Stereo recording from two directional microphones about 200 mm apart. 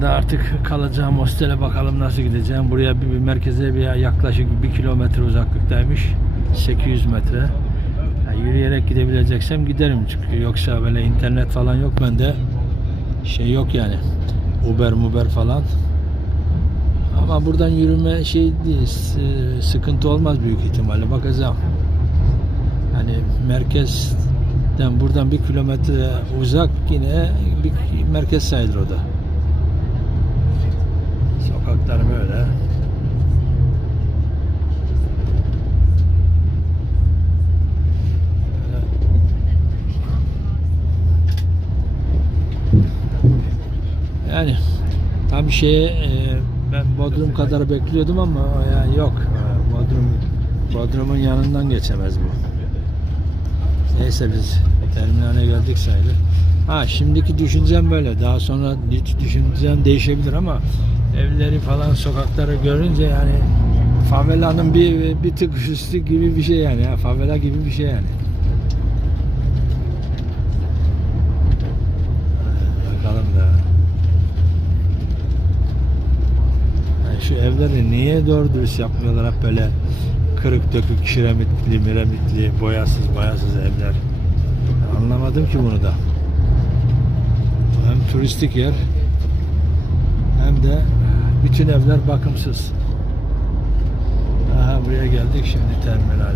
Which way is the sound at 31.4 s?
10° right (ahead or behind).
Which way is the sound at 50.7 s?
20° right (ahead or behind).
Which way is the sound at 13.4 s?
25° right (ahead or behind).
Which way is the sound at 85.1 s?
15° right (ahead or behind).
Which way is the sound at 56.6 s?
20° right (ahead or behind).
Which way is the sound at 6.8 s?
20° right (ahead or behind).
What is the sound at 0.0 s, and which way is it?
Speech, 15° right (ahead or behind).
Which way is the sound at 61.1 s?
5° right (ahead or behind).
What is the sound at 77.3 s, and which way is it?
Speech, 20° right (ahead or behind).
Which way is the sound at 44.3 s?
20° right (ahead or behind).